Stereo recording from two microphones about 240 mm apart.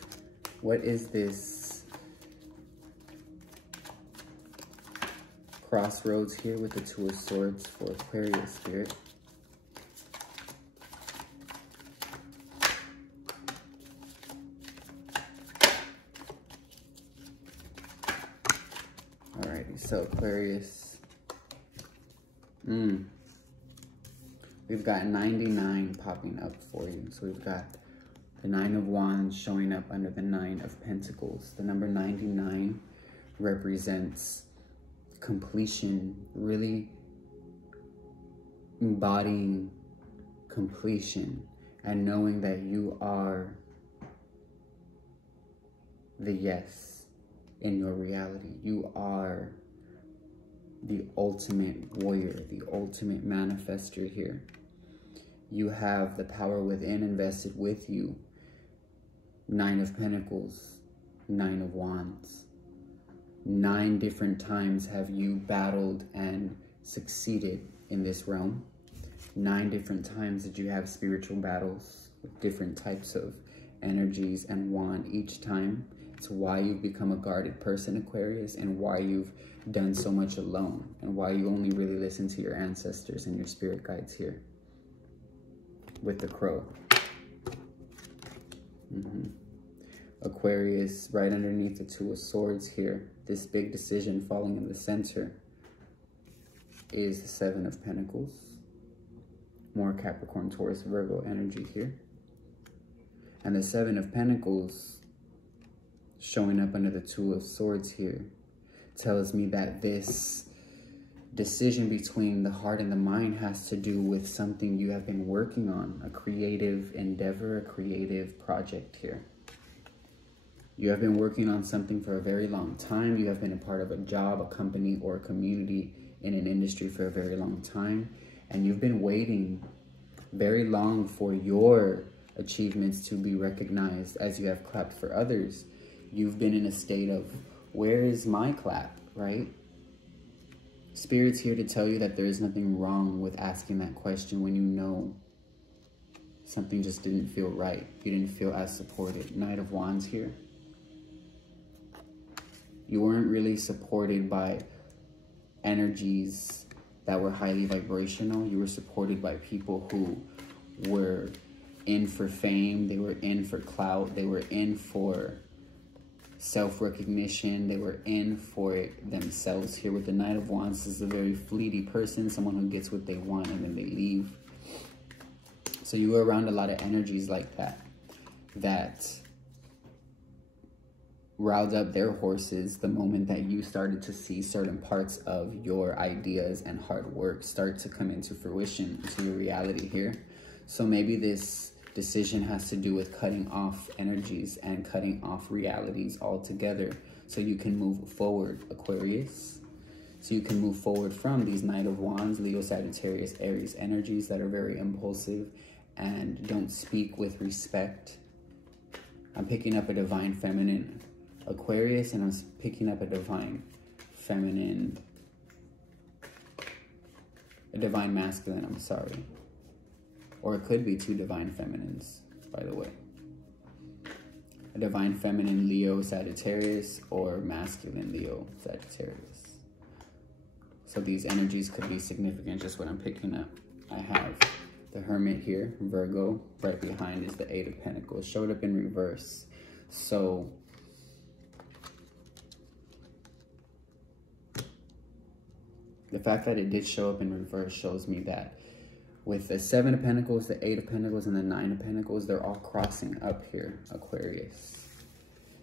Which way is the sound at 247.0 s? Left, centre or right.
Centre.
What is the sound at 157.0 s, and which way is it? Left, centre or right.
Speech, centre.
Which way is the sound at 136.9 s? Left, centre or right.
Centre.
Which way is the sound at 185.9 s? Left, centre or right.
Centre.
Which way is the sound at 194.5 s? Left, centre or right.
Centre.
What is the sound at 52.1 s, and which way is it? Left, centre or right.
Speech, centre.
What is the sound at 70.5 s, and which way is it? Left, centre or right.
Speech, centre.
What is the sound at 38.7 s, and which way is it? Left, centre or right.
A man's voice, centre.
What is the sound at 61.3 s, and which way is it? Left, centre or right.
Speech, centre.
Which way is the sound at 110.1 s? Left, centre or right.
Centre.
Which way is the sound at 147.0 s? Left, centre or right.
Centre.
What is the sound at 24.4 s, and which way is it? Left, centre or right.
Speech, centre.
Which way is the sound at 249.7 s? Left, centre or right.
Centre.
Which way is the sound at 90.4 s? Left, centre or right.
Centre.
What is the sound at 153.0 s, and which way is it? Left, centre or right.
Speech, centre.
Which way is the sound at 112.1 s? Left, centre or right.
Centre.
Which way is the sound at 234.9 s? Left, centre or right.
Centre.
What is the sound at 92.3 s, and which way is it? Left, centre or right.
Speech, centre.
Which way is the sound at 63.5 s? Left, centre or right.
Centre.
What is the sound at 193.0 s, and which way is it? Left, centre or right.
Speech, centre.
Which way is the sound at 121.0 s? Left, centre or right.
Centre.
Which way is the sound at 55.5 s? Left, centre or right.
Centre.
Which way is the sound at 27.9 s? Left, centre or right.
Centre.